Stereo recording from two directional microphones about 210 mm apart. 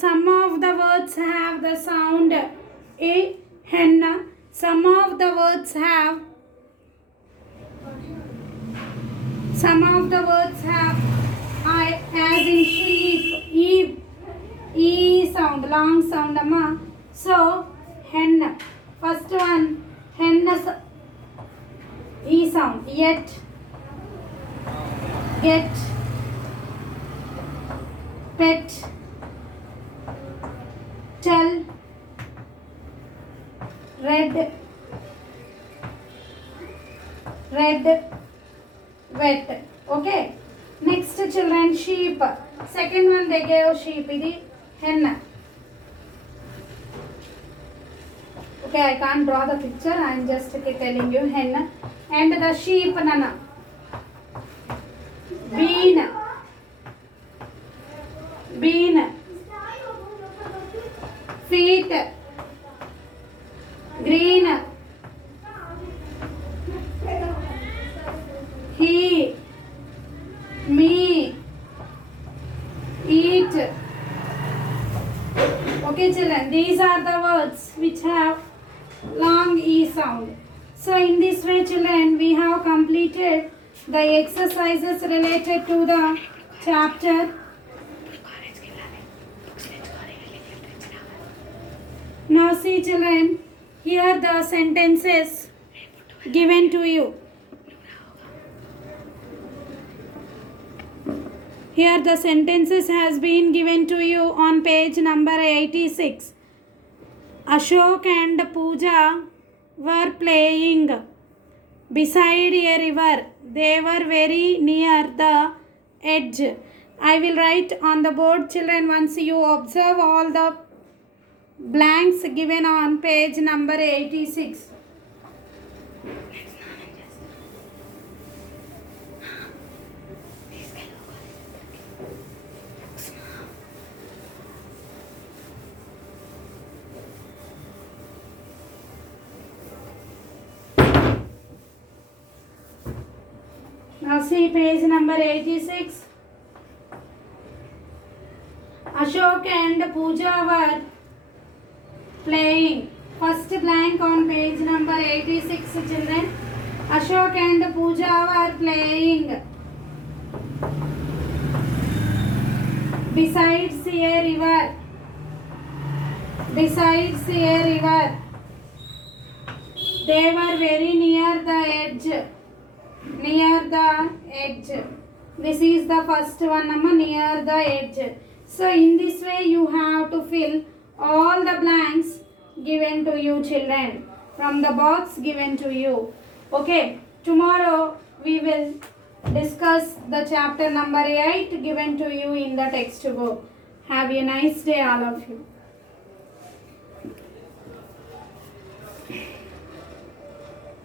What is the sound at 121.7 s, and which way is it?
A woman's voice, 40° right (ahead or behind).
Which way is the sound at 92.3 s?
35° right (ahead or behind).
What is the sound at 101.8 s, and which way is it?
Speech, 45° right (ahead or behind).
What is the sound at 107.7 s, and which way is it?
Speech, 40° right (ahead or behind).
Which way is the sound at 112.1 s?
40° right (ahead or behind).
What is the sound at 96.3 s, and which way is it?
Speech, 45° right (ahead or behind).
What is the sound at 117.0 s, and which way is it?
A woman's voice, 40° right (ahead or behind).